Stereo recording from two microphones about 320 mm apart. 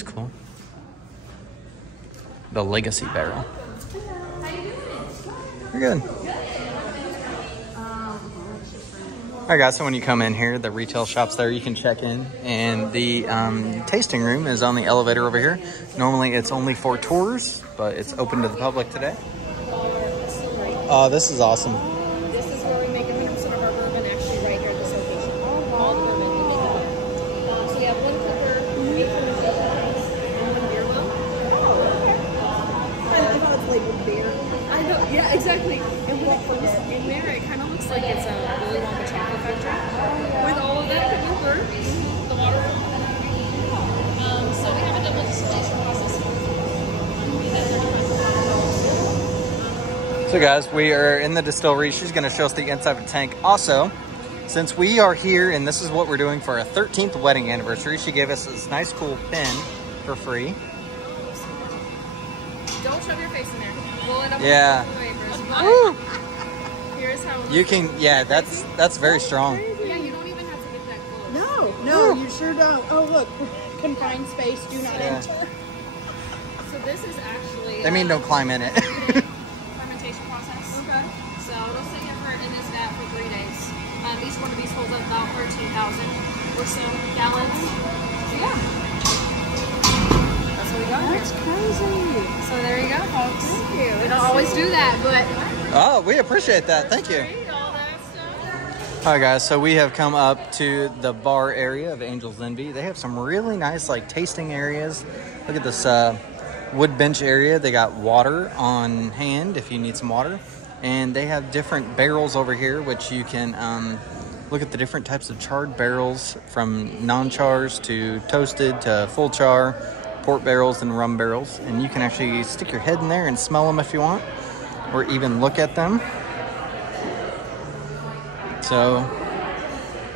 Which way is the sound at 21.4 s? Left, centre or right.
Centre.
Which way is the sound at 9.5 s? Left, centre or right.
Centre.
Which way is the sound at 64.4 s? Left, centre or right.
Centre.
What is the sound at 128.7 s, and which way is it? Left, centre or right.
Speech, centre.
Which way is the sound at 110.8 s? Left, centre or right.
Centre.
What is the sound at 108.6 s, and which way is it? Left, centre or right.
Speech, centre.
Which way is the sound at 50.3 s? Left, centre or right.
Centre.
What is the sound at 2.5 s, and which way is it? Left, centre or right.
Speech, centre.